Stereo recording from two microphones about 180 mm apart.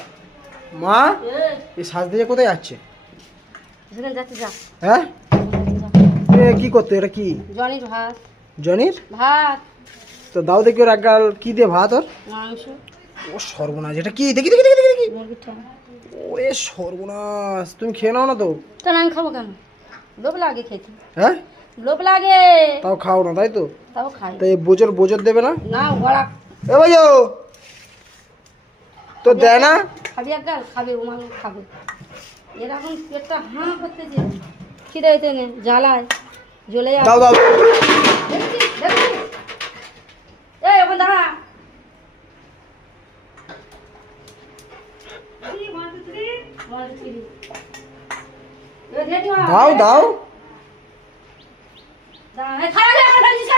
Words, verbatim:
মা এই সাজতে যে কোথায় যাচ্ছে? যেখানে যাচ্ছে যা। হ্যাঁ এ কি করতে? এটা কি? জনির ভাত। জনির ভাত তো দাও দেখি। ওর এক গাল কি দিয়ে ভাত? ওর মাংস। ও সর্বনাশ, এটা কি? দেখি দেখি দেখি দেখি মুরগিটা। ওরে সর্বনাশ, তুমি খেয়ে নাও না তো? তাহলে আমি খাবো কেন? লোভ লাগে খেতে। হ্যাঁ লোভ লাগে তাও খাও না তাই তো? তাও খাই। তো এই বোজর বোজর দেবে না? না গড়া। এ ভাইও তো দেয় না? খাবি এক গাল? খাবে ও মানুষ খাবে। এরকম পেটটা হাঁ করতেছে, খিদে হইতে নেই, জ্বালায় জ্বলে যায়। দাও দাও এই এখন দাঁড়া। দাও দাও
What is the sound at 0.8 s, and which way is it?
Speech, centre (ahead or behind).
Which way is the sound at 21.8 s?
25° right (ahead or behind).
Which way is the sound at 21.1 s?
5° right (ahead or behind).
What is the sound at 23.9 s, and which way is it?
A woman's voice, 25° right (ahead or behind).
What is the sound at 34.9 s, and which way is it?
A woman's voice, 55° right (ahead or behind).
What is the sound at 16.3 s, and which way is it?
Speech, 5° right (ahead or behind).